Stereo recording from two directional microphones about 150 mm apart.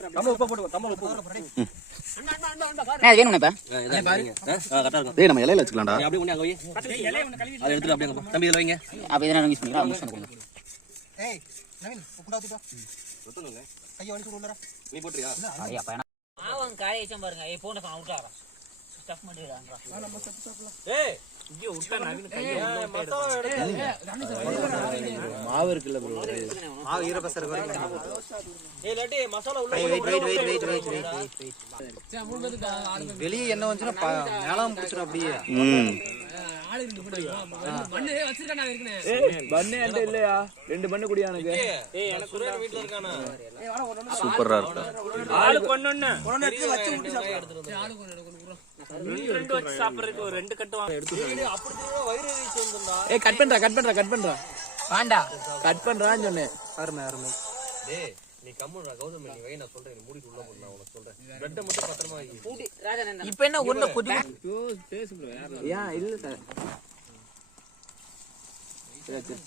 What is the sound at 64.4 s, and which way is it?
Speech, 90° left.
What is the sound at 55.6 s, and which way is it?
Speech, 90° right.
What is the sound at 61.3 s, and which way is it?
Speech, 75° right (ahead or behind).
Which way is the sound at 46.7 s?
40° right (ahead or behind).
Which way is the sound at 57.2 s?
20° left (ahead or behind).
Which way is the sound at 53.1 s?
90° right.